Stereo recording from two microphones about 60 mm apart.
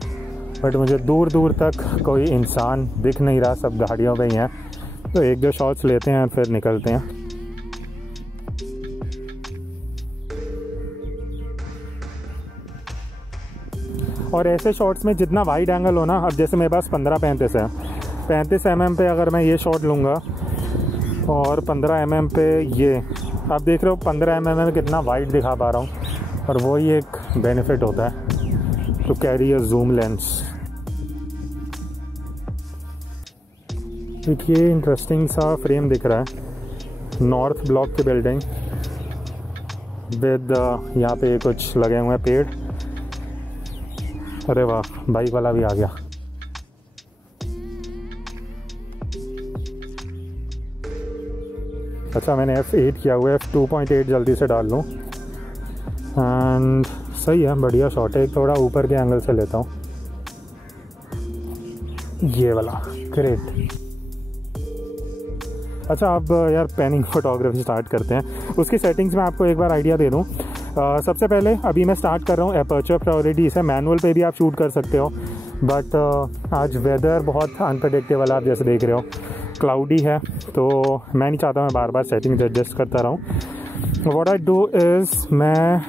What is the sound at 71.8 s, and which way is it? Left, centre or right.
Speech, left.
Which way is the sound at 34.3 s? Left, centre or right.
Left.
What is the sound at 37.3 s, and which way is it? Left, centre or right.
Speech, left.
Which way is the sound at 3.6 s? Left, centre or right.
Left.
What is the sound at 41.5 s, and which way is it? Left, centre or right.
Speech, left.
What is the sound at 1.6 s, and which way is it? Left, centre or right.
Speech, left.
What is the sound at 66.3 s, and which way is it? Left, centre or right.
Speech, left.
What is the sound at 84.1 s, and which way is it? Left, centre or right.
Speech, left.